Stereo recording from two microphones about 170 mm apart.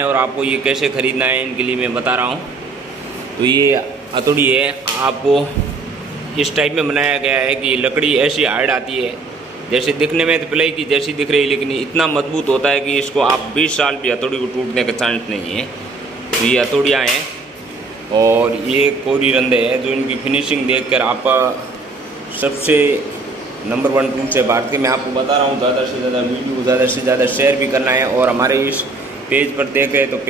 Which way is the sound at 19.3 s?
5° right (ahead or behind).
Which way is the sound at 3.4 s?
20° right (ahead or behind).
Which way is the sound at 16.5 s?
Centre (ahead or behind).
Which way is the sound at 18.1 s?
15° right (ahead or behind).